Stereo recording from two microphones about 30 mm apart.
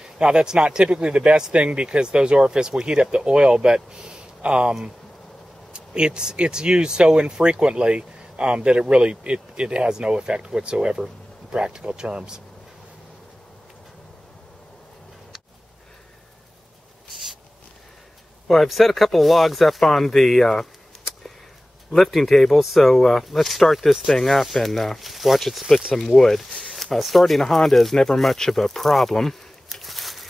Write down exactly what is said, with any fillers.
Now, that's not typically the best thing because those orifices will heat up the oil, but um, it's it's used so infrequently um, that it really it, it has no effect whatsoever in practical terms. Well, I've set a couple of logs up on the uh, lifting table, so uh, let's start this thing up and uh, watch it split some wood. Uh, starting a Honda is never much of a problem.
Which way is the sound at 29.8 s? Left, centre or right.
Centre.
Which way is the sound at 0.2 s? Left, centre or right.
Right.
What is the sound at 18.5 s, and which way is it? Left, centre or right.
Speech, centre.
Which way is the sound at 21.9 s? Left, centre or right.
Centre.